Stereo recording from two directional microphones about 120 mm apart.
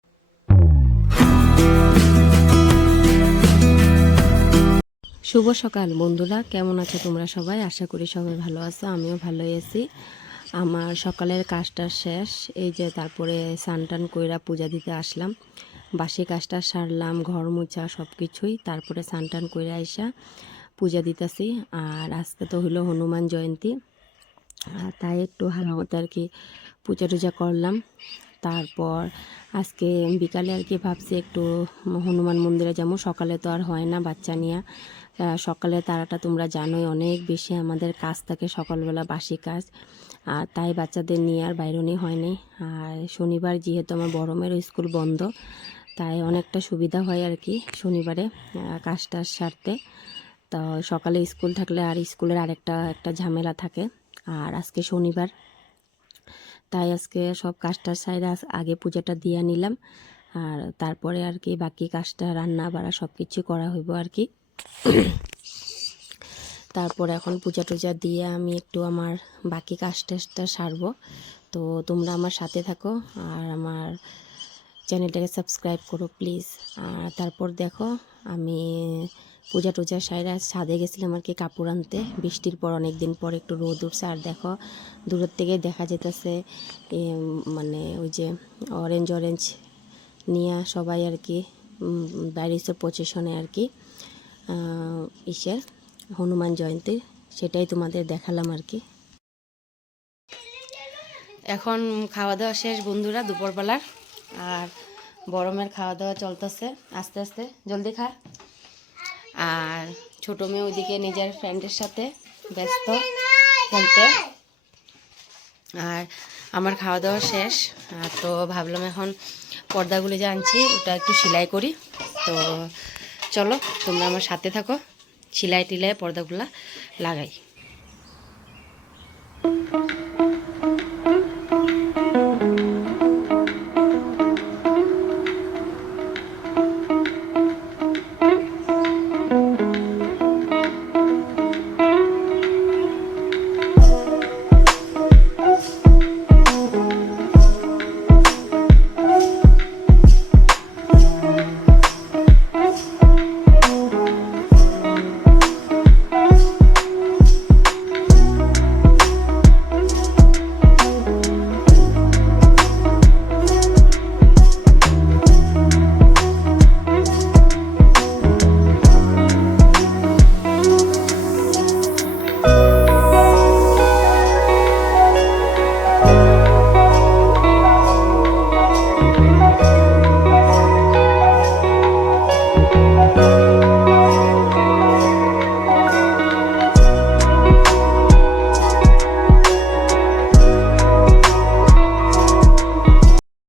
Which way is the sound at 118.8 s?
10° left (ahead or behind).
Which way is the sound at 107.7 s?
15° left (ahead or behind).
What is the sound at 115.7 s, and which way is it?
Speech, 5° left (ahead or behind).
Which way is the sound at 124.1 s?
10° right (ahead or behind).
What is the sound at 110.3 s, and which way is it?
A child's voice, 40° left (ahead or behind).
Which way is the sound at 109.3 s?
10° left (ahead or behind).